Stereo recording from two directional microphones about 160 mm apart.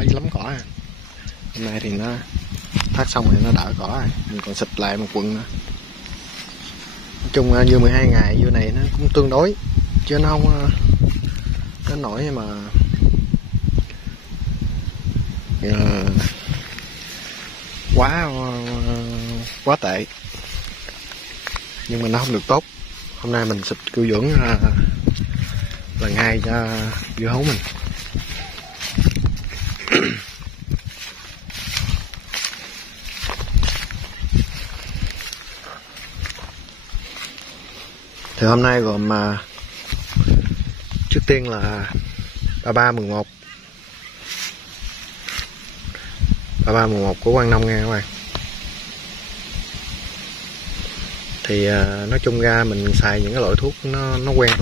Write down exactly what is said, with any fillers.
lắm cỏ à. Hôm nay thì nó phát xong rồi nó đỡ cỏ rồi, mình còn xịt lại một quần nữa. Nói chung dưa mười hai ngày dưa này nó cũng tương đối chứ nó không nó nổi mà uh, quá uh, quá tệ, nhưng mà nó không được tốt. Hôm nay mình xịt cứu dưỡng uh, lần hai cho dưa hấu mình. Thì hôm nay gồm uh, trước tiên là ba ba mười một ba ba mười một của Quang Nông nha các bạn. Thì uh, nói chung ra mình xài những cái loại thuốc nó nó quen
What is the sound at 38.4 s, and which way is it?
Speech, centre (ahead or behind).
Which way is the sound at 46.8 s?
20° right (ahead or behind).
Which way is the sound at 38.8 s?
10° right (ahead or behind).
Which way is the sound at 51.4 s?
Centre (ahead or behind).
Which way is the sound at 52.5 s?
10° right (ahead or behind).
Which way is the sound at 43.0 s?
20° right (ahead or behind).